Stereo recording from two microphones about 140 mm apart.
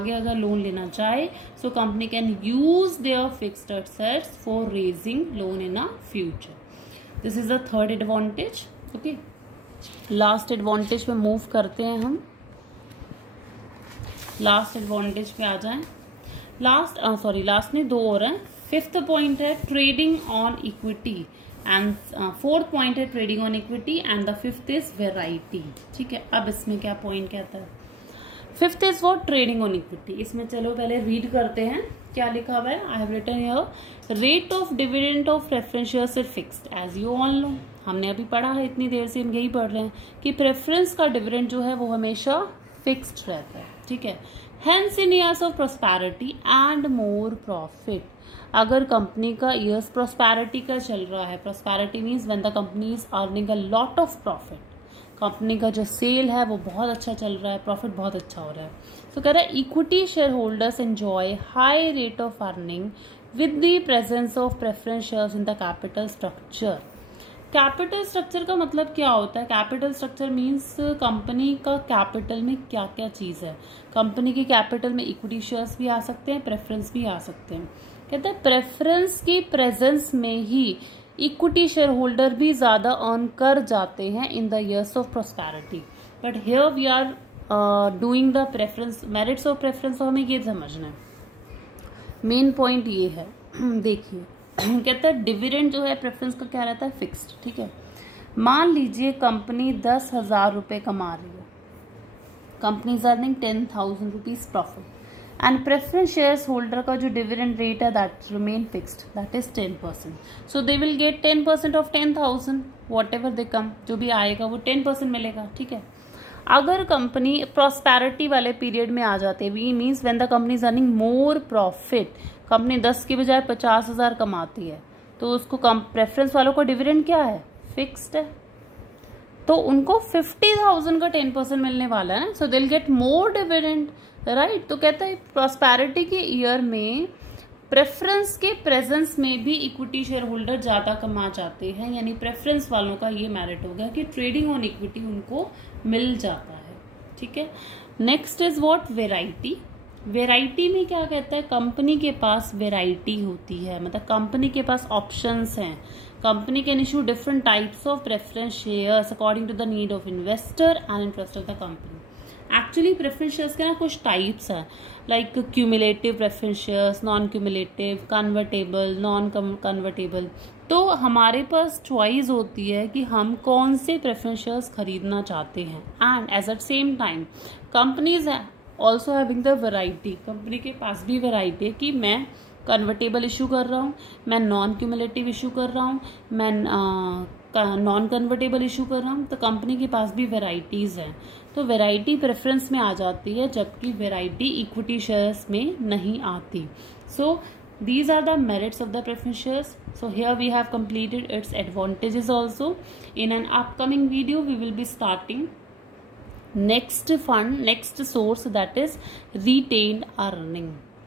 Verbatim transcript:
अगर लोन लेना चाहे so company can use their fixed assets for raising loan in a future. This is the third advantage. Okay, last advantage पे move करते हैं हम. Last advantage पे आ जाएं. लास्ट सॉरी लास्ट नहीं, दो और हैं. फिफ्थ पॉइंट है trading on equity and fourth point है trading on equity and the fifth is variety. ठीक है, अब इसमें क्या पॉइंट कहता है. Fifth is for trading on equity. इसमें चलो पहले रीड करते हैं क्या लिखा हुआ है. I have written here rate of dividend of preference shares is fixed as you all know. हमने अभी पढ़ा है, इतनी देर से हम यही पढ़ रहे हैं कि प्रेफरेंस का डिविडेंड जो है वो हमेशा फिक्स्ड रहता है. ठीक है, hence in years of prosperity and more profit, अगर कंपनी का ईयर्स प्रॉस्पेरिटी का चल रहा है, prosperity means when the company is earning a lot of profit, company का जो सेल है वो बहुत अच्छा चल रहा है, प्रॉफिट बहुत अच्छा हो रहा है. तो कह रहा है equity share holders enjoy high rate of earning with the presence of preference shares in the capital structure. Capital structure का मतलब क्या होता है. कैपिटल स्ट्रक्चर मीन्स कंपनी का कैपिटल में क्या क्या चीज़ है. कंपनी की कैपिटल में इक्विटी शेयर्स भी आ सकते हैं, प्रेफरेंस भी आ सकते हैं. कहते हैं प्रेफरेंस की प्रेजेंस में ही इक्विटी शेयर होल्डर भी ज़्यादा अर्न कर जाते हैं in the years of prosperity. But here we are doing the preference merits of preference. तो हमें ये समझना है, मेन पॉइंट ये है. देखिए कहता है डिविडेंड जो है प्रेफरेंस का क्या रहता है, फिक्स्ड. ठीक है, मान लीजिए कंपनी दस हज़ार रुपये कमा रही है, company is earning ten thousand rupees profit and preference shares holder का जो डिविडेंड रेट है that remain fixed, that is ten percent. So they will get ten percent of ten thousand what ever they कम, जो भी आएगा वो ten percent मिलेगा. ठीक है, अगर कंपनी प्रॉस्पेरिटी वाले पीरियड में आ जाते हैं, we means when the company is earning more profit, company दस की बजाय पचास हज़ार कमाती है, तो उसको कम प्रेफरेंस वालों का डिविडेंड क्या है, फिक्स्ड है. तो उनको फिफ्टी थाउजेंड का टेन परसेंट मिलने वाला है ना. सो they will get more dividend, right. तो कहता है प्रॉस्पेरिटी के ईयर में प्रेफरेंस के प्रेजेंस में भी इक्विटी शेयर होल्डर ज़्यादा कमा जाते हैं. यानी प्रेफरेंस वालों का ये मेरिट हो गया कि ट्रेडिंग ऑन इक्विटी उनको मिल जाता है. ठीक है, next is what, variety. Variety में क्या कहता है, कंपनी के पास वेराइटी होती है, मतलब कंपनी के पास ऑप्शंस हैं. Company can issue different types of preference shares according to the need of investor and interest of the company. Actually preference shares के ना कुछ टाइप्स हैं, like cumulative preference shares, non cumulative, convertible, non convertible. तो हमारे पास choice होती है कि हम कौन से प्रेफरेंस शेयर्स खरीदना चाहते हैं. And as eight same time companies है also having the variety, company के पास भी वेराइटी है कि मैं कन्वर्टेबल इशू कर रहा हूँ, मैं नॉन क्यूमुलेटिव इशू कर रहा हूँ, मैं नॉन कन्वर्टेबल इशू कर रहा हूँ. तो कंपनी के पास भी वेराइटीज़ हैं. तो वेराइटी प्रेफरेंस में आ जाती है, जबकि वेराइटी इक्विटी शेयर्स में नहीं आती. So these are the merits of the preference shares. So here we have completed its advantages also. In an upcoming video we will be starting next fund, next source, that is retained earning.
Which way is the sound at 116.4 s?
15° right (ahead or behind).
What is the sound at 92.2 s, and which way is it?
A woman's voice, 25° right (ahead or behind).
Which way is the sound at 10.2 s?
45° right (ahead or behind).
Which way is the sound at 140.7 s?
60° right (ahead or behind).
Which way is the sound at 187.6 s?
45° right (ahead or behind).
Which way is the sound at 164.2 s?
50° right (ahead or behind).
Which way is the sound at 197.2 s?
55° right (ahead or behind).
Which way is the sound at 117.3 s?
15° right (ahead or behind).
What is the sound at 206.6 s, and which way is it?
A woman's voice, 50° right (ahead or behind).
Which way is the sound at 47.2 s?
30° right (ahead or behind).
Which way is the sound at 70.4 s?
45° right (ahead or behind).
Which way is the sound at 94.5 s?
35° right (ahead or behind).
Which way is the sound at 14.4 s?
45° right (ahead or behind).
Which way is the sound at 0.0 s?
65° right (ahead or behind).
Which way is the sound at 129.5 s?
15° right (ahead or behind).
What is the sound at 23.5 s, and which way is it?
A woman's voice, 75° right (ahead or behind).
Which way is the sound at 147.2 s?
60° right (ahead or behind).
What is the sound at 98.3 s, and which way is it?
A woman's voice, 15° right (ahead or behind).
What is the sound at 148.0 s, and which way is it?
A woman's voice, 40° right (ahead or behind).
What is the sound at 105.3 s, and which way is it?
A woman's voice, 20° right (ahead or behind).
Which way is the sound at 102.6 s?
30° right (ahead or behind).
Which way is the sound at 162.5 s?
80° right.